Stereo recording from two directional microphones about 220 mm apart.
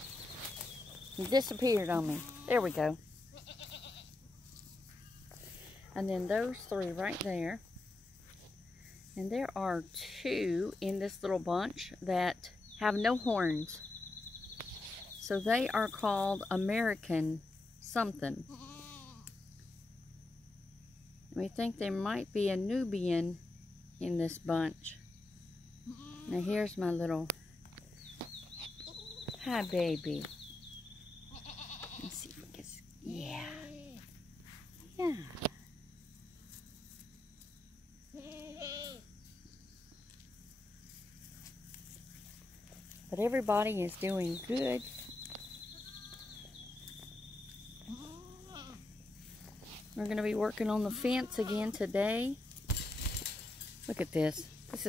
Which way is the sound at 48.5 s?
20° right (ahead or behind).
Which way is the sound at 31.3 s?
35° left (ahead or behind).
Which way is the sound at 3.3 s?
55° left (ahead or behind).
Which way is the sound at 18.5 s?
5° left (ahead or behind).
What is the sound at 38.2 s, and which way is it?
Goat, 10° right (ahead or behind).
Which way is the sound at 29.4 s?
Centre (ahead or behind).